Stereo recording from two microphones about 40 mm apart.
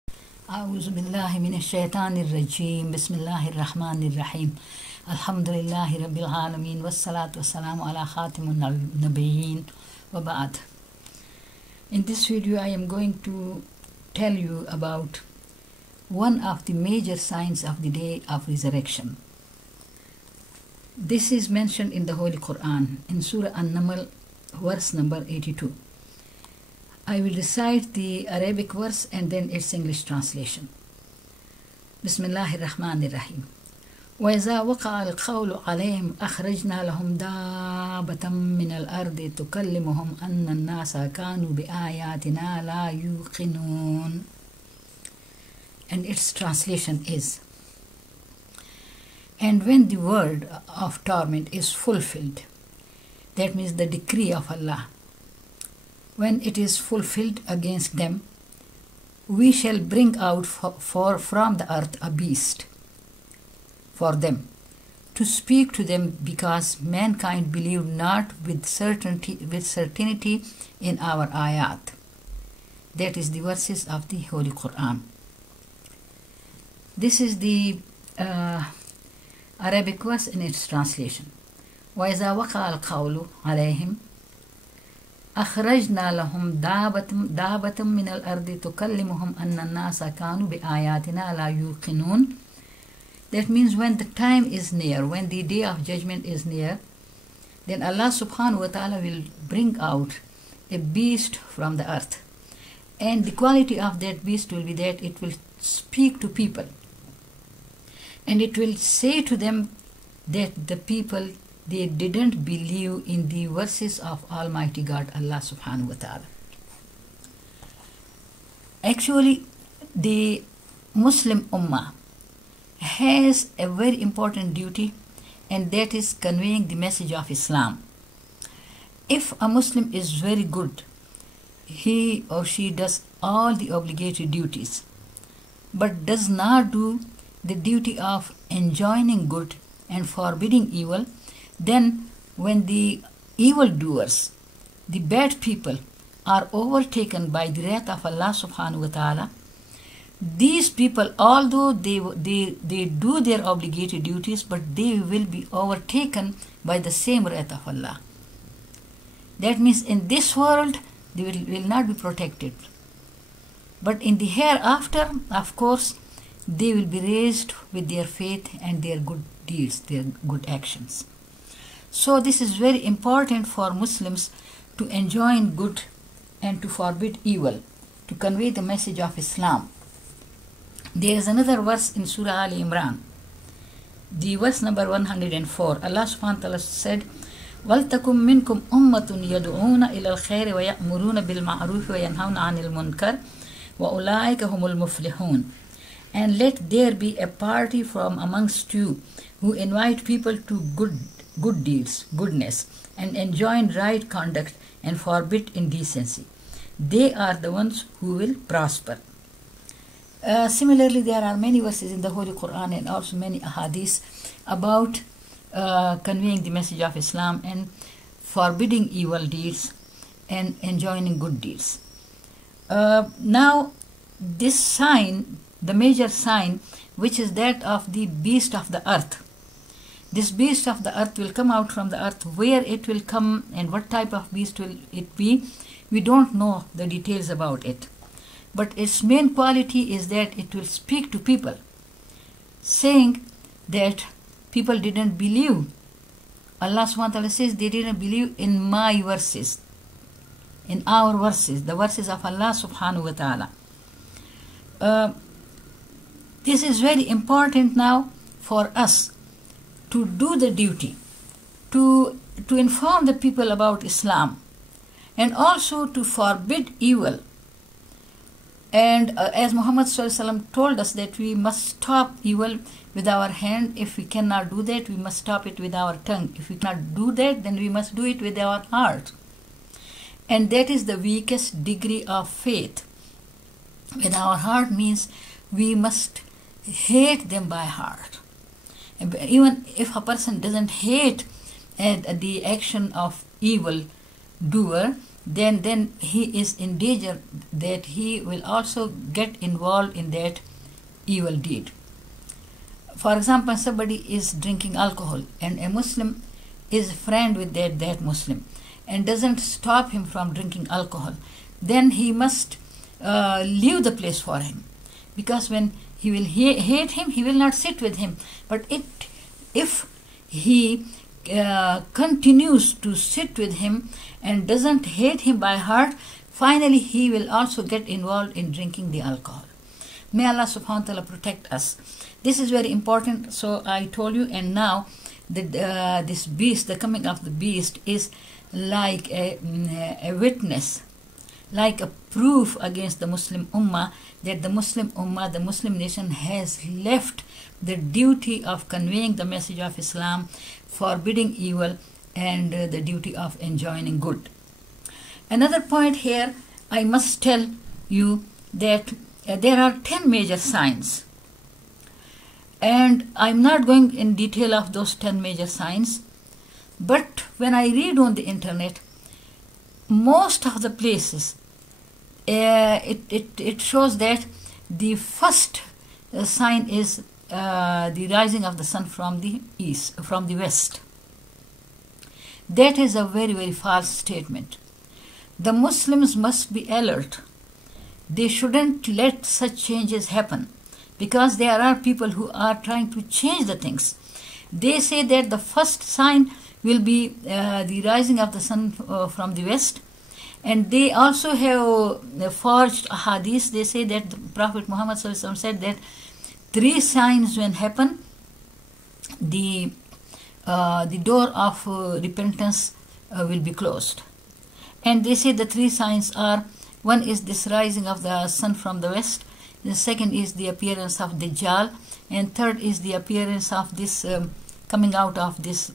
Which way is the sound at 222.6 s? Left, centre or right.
Centre.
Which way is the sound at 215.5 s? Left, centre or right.
Centre.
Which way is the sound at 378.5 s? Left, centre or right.
Centre.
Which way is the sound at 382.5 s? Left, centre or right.
Centre.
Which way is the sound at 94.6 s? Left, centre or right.
Centre.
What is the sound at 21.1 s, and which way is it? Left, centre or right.
A woman's voice, centre.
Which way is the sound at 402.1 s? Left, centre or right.
Centre.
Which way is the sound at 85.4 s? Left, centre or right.
Right.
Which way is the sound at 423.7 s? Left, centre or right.
Centre.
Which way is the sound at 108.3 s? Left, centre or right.
Centre.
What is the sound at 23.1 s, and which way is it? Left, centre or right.
Speech, right.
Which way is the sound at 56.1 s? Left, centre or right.
Centre.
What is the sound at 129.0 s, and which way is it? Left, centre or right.
A woman's voice, centre.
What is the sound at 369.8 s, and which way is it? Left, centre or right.
Speech, centre.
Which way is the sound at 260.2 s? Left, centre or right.
Centre.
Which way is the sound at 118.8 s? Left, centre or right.
Centre.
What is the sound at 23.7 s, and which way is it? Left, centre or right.
Speech, centre.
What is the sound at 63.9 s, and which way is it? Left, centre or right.
Speech, centre.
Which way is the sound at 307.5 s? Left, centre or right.
Centre.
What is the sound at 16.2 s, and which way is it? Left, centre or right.
A woman's voice, centre.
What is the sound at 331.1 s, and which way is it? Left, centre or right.
A woman's voice, centre.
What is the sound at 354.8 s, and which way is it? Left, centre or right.
Speech, centre.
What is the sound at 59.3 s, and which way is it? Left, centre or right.
Speech, centre.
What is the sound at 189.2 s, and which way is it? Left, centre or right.
Speech, centre.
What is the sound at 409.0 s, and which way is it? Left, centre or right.
Speech, centre.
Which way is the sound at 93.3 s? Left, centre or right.
Centre.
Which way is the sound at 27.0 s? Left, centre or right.
Centre.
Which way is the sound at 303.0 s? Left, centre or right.
Centre.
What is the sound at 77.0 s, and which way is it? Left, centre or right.
A woman's voice, centre.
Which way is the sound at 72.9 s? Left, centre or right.
Centre.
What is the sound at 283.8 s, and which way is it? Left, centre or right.
A woman's voice, centre.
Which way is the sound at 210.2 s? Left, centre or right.
Centre.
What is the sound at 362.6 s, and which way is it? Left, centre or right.
Speech, centre.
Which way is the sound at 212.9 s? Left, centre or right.
Centre.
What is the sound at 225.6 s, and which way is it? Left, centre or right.
Speech, centre.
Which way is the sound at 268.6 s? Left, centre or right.
Centre.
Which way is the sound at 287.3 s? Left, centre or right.
Centre.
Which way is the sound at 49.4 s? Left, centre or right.
Centre.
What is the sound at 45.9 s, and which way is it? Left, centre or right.
A woman's voice, centre.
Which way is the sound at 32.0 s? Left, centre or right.
Centre.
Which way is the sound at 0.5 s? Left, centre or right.
Centre.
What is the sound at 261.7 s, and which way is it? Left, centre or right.
A woman's voice, centre.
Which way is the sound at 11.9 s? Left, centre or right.
Centre.